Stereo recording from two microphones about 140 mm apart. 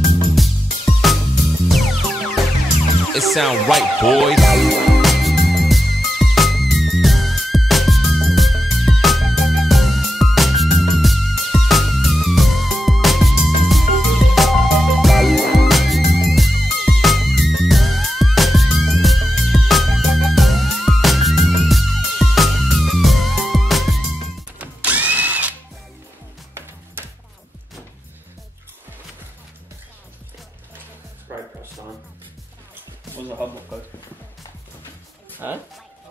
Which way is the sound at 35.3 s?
15° right (ahead or behind).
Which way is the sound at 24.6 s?
10° right (ahead or behind).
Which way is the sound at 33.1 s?
15° right (ahead or behind).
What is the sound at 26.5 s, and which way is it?
Music, 15° right (ahead or behind).